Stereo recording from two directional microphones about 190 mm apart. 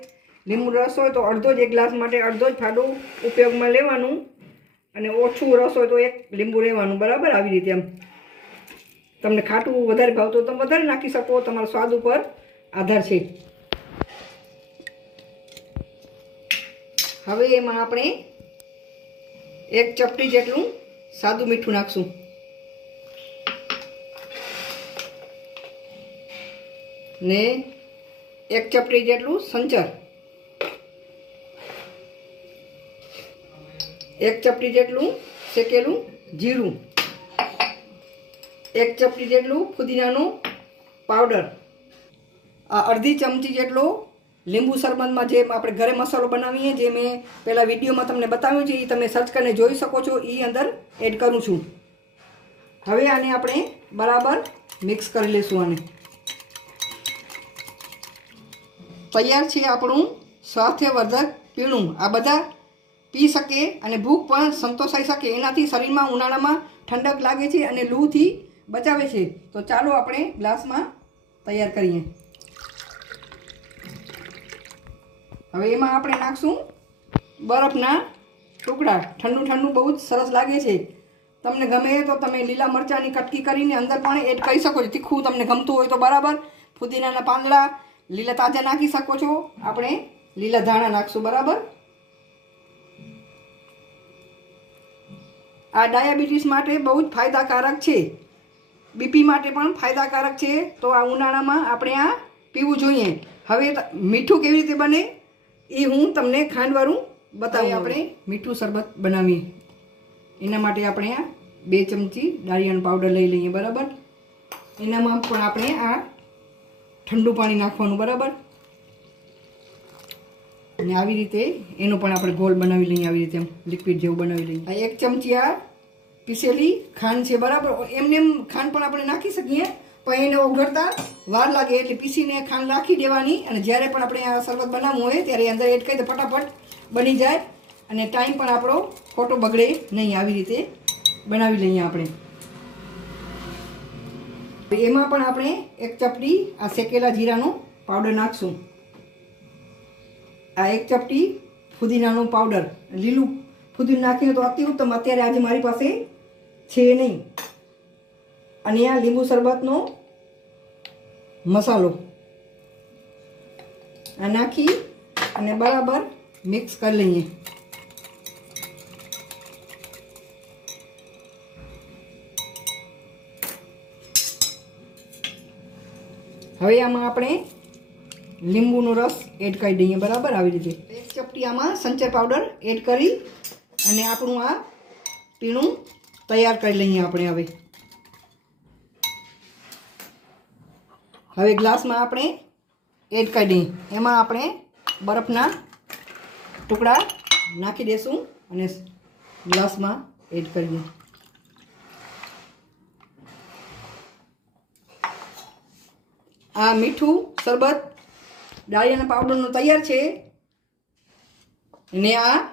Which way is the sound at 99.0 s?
35° right (ahead or behind).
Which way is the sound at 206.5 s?
35° right (ahead or behind).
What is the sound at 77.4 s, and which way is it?
Speech, 35° right (ahead or behind).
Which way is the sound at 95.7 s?
30° right (ahead or behind).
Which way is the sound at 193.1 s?
20° right (ahead or behind).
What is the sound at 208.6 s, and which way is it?
Speech, 45° right (ahead or behind).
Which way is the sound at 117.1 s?
40° right (ahead or behind).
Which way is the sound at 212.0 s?
40° right (ahead or behind).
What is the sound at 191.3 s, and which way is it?
Speech, 35° right (ahead or behind).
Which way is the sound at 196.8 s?
35° right (ahead or behind).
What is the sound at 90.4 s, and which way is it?
Speech, 35° right (ahead or behind).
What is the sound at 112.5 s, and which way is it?
A woman's voice, 35° right (ahead or behind).